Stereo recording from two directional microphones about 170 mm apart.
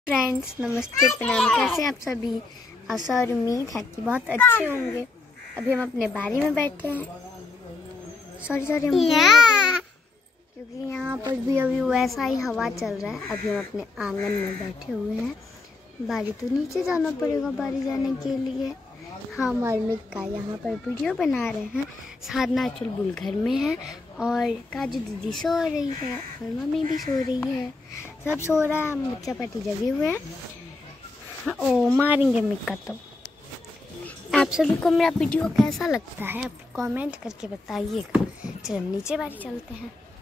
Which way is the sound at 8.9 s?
Centre (ahead or behind).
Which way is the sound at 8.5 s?
15° left (ahead or behind).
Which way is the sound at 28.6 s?
10° right (ahead or behind).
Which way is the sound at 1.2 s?
5° left (ahead or behind).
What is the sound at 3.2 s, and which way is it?
Speech, 20° left (ahead or behind).